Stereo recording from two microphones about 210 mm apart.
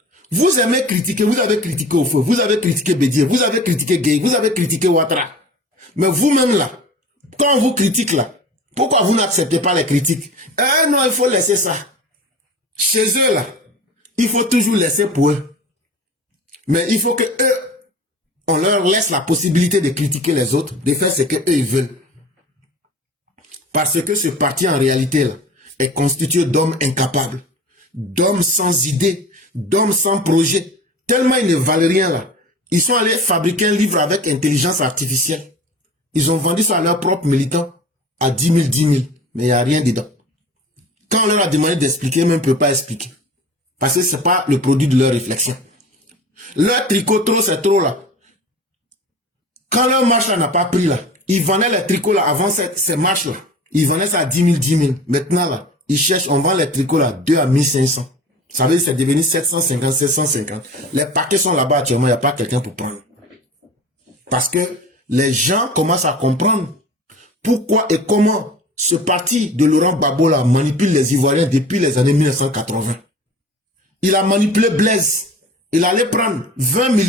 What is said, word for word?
Vous aimez critiquer, vous avez critiqué au feu, vous avez critiqué Bédier, vous avez critiqué Gay, vous avez critiqué Ouattara. Mais vous-même là, quand on vous critique là, pourquoi vous n'acceptez pas les critiques? Eh non, il faut laisser ça. Chez eux là, il faut toujours laisser pour eux. Mais il faut que eux, on leur laisse la possibilité de critiquer les autres, de faire ce qu'eux ils veulent. Parce que ce parti en réalité là, est constitué d'hommes incapables, d'hommes sans idées, d'hommes sans projet. Tellement ils ne valent rien là. Ils sont allés fabriquer un livre avec intelligence artificielle. Ils ont vendu ça à leurs propres militants à dix mille, dix mille. Mais il n'y a rien dedans. Quand on leur a demandé d'expliquer, même ne peut pas expliquer. Parce que ce n'est pas le produit de leur réflexion. Leur tricot trop, c'est trop là. Quand leur marche là n'a pas pris là, ils vendaient les tricots là avant cette, ces marches là. Ils vendaient ça à dix mille, dix mille. Maintenant là, ils cherchent, on vend les tricots là deux à mille cinq cents. Ça veut dire que c'est devenu sept cent cinquante, sept cent cinquante. Les paquets sont là-bas actuellement, il n'y a pas quelqu'un pour prendre. Parce que les gens commencent à comprendre pourquoi et comment ce parti de Laurent Gbagbo là manipule les Ivoiriens depuis les années mille neuf cent quatre-vingts. Il a manipulé Blaise. Il allait prendre vingt millions.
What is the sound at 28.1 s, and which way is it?
Speech, 40° right (ahead or behind).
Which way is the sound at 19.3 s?
35° right (ahead or behind).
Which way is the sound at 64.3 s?
40° right (ahead or behind).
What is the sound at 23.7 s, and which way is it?
Speech, 40° right (ahead or behind).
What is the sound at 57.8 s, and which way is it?
Speech, 30° right (ahead or behind).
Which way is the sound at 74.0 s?
40° right (ahead or behind).